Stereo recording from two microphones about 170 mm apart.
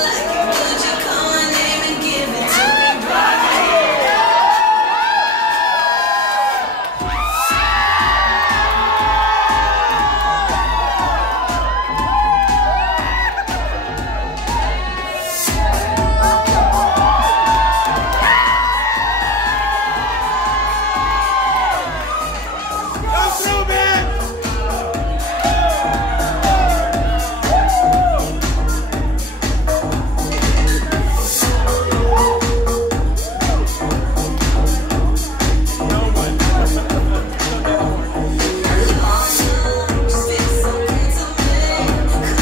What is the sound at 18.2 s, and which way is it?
Music, 20° left (ahead or behind).